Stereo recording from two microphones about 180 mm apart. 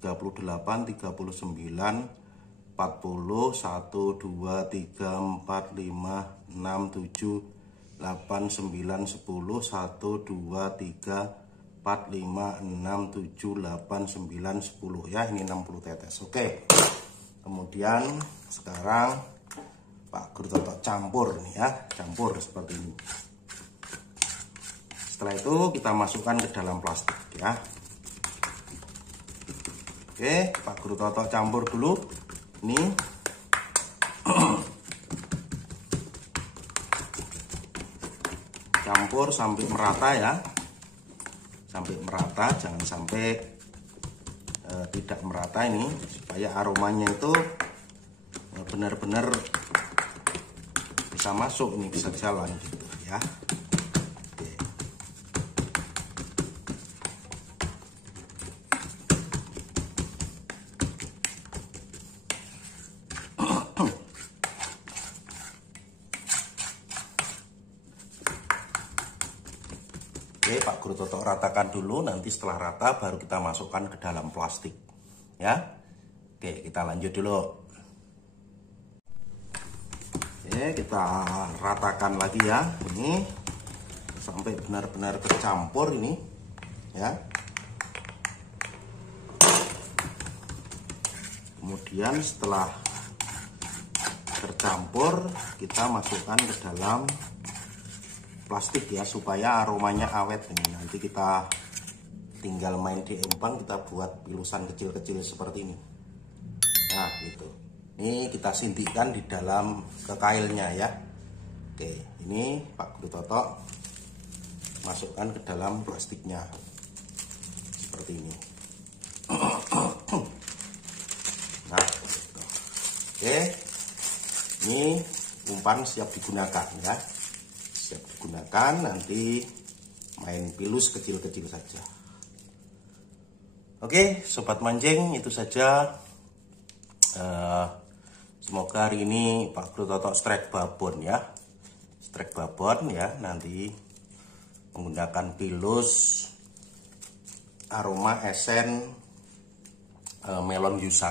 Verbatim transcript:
tiga puluh delapan, tiga puluh sembilan, empat puluh, satu, dua, tiga, empat, lima, enam, tujuh, delapan, sembilan, sepuluh, satu, dua, tiga, empat, lima, enam, tujuh, delapan, sembilan, sepuluh ya, ini enam puluh tetes. Oke. Kemudian sekarang Pak Guru Toto campur nih ya, campur seperti ini. Setelah itu kita masukkan ke dalam plastik ya. Oke, Pak Guru Toto campur dulu. Ini campur sampai merata ya, sampai merata, jangan sampai e, tidak merata ini, supaya aromanya itu benar-benar bisa masuk, ini bisa jalan gitu ya. Oke, Pak Guru Toto ratakan dulu, nanti setelah rata baru kita masukkan ke dalam plastik ya. Oke, kita lanjut dulu. Oke, kita ratakan lagi ya, ini sampai benar-benar tercampur ini ya. Kemudian setelah tercampur kita masukkan ke dalam plastik ya, supaya aromanya awet. Ini nanti kita tinggal main di empang, kita buat pilusan kecil-kecil seperti ini. Nah gitu, ini kita sintikkan di dalam ke kailnya ya. Oke, ini Pak Guru Toto masukkan ke dalam plastiknya seperti ini. Nah gitu. Oke, ini umpan siap digunakan ya, siap digunakan, nanti main pilus kecil-kecil saja. Oke sobat mancing, itu saja. uh, semoga hari ini Pak Guru Toto strike babon ya, strike babon ya, nanti menggunakan pilus aroma esen uh, melon yusak.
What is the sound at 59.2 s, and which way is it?
Music, 5° right (ahead or behind).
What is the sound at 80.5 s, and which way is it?
Speech, 5° left (ahead or behind).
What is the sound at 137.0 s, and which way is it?
Speech, 10° left (ahead or behind).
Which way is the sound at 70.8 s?
25° left (ahead or behind).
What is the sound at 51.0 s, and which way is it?
Speech, centre (ahead or behind).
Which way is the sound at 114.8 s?
30° left (ahead or behind).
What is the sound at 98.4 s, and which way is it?
Speech, 5° left (ahead or behind).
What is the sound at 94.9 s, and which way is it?
Speech, centre (ahead or behind).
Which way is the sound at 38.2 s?
Centre (ahead or behind).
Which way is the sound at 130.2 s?
20° left (ahead or behind).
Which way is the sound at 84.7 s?
15° left (ahead or behind).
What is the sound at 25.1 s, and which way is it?
Speech, 5° left (ahead or behind).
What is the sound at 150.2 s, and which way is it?
Speech, 20° left (ahead or behind).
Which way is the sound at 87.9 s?
5° left (ahead or behind).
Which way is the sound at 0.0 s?
5° left (ahead or behind).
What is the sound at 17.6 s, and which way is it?
Speech, 20° left (ahead or behind).